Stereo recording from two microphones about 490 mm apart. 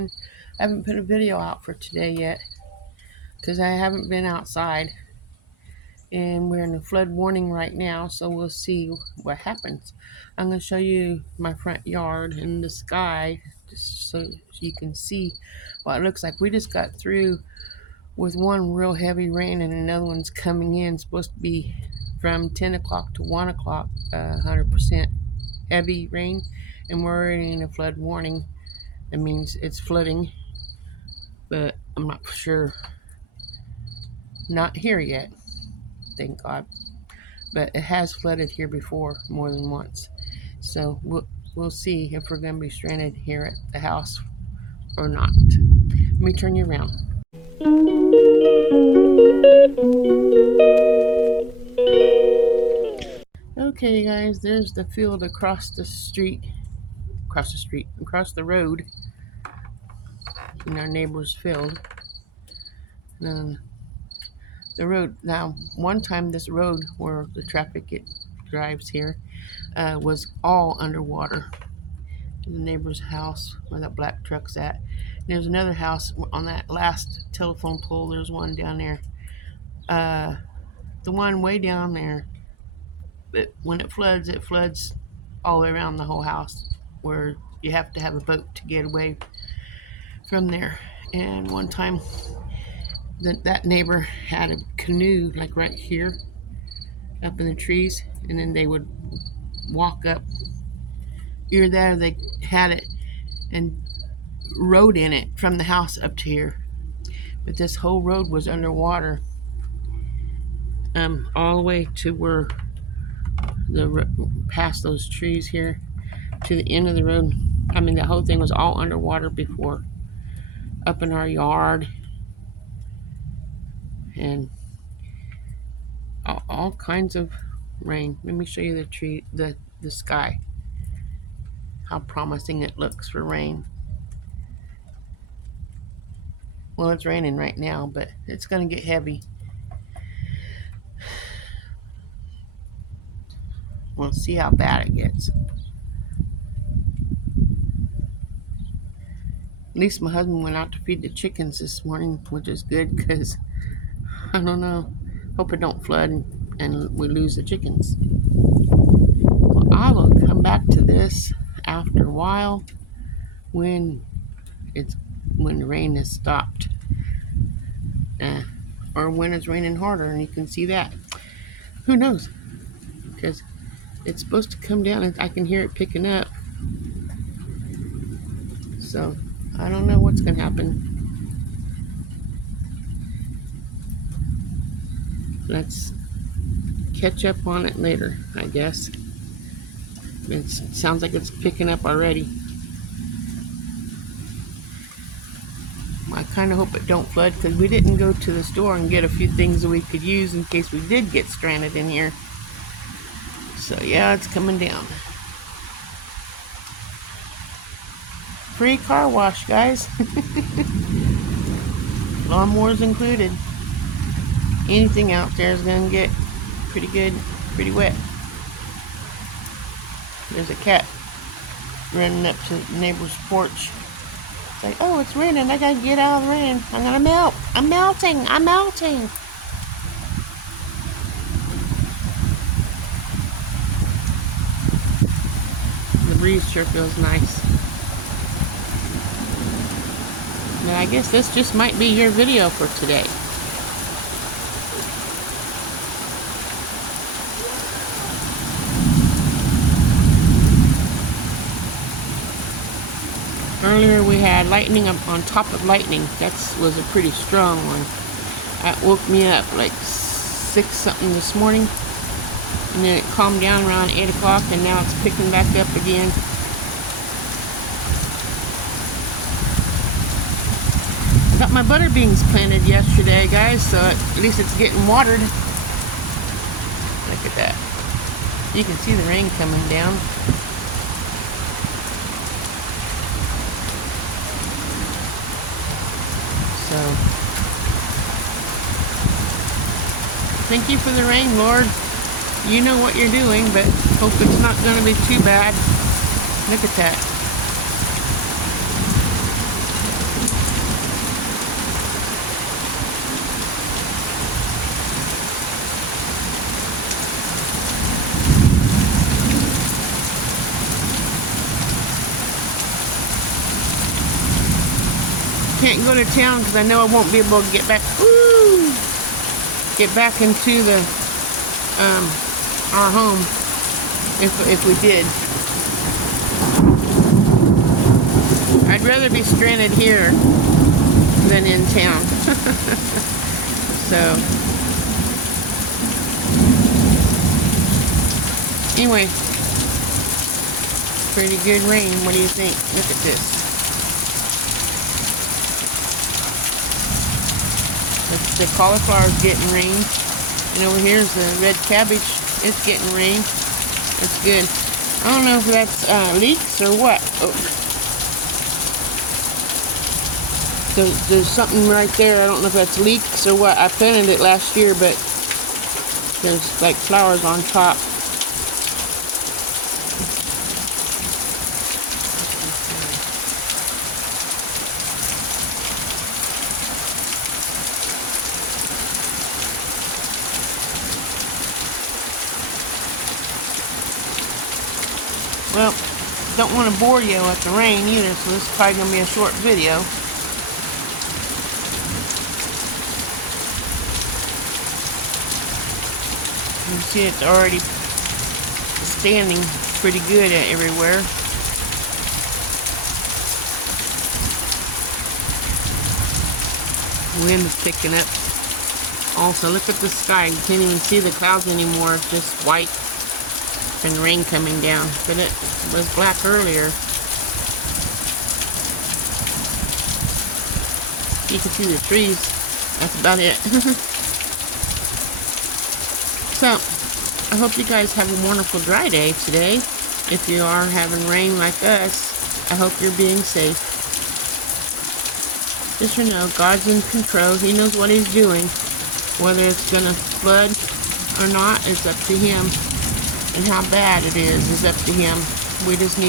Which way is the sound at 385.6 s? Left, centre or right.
Left.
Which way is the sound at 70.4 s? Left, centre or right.
Left.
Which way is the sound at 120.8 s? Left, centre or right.
Left.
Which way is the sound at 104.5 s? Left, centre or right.
Left.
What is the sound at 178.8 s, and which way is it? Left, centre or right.
Vehicle, left.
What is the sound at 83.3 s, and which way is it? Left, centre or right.
Speech, left.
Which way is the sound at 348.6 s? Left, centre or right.
Left.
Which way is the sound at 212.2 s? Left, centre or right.
Left.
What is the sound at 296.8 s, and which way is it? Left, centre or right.
Speech, left.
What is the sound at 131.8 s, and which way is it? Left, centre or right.
Speech, left.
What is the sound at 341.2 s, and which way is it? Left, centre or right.
Speech, left.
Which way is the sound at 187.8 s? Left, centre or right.
Left.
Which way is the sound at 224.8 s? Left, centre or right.
Left.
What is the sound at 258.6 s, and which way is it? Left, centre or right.
Speech, left.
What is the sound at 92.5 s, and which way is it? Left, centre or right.
Cricket, left.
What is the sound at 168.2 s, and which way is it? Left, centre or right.
Speech, left.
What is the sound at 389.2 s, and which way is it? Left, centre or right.
Speech, left.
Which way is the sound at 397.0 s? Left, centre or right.
Left.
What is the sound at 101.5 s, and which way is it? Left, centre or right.
Speech, left.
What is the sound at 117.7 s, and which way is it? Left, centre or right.
Speech, left.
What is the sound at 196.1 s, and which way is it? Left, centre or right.
Speech, left.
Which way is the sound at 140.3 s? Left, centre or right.
Left.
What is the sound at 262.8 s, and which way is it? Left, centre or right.
Speech, left.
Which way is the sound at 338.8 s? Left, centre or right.
Left.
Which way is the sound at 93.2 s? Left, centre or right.
Left.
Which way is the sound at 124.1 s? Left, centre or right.
Left.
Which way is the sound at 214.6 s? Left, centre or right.
Left.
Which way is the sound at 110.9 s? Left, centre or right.
Left.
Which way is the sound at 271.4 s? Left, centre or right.
Left.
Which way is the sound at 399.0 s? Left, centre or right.
Left.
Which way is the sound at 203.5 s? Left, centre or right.
Left.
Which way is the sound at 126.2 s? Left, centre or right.
Left.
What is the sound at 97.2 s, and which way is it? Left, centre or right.
Speech, left.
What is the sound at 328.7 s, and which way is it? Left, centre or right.
Speech, left.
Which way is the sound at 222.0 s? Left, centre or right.
Left.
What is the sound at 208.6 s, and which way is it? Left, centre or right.
Speech, left.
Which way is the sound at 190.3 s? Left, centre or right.
Left.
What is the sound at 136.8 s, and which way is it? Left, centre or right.
Speech, left.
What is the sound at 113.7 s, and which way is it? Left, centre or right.
Speech, left.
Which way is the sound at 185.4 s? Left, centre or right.
Left.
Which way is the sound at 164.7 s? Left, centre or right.
Left.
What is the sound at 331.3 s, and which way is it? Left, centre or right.
Speech, left.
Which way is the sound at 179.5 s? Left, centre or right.
Left.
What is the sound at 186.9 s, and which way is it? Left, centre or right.
Speech, left.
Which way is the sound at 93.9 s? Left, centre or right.
Left.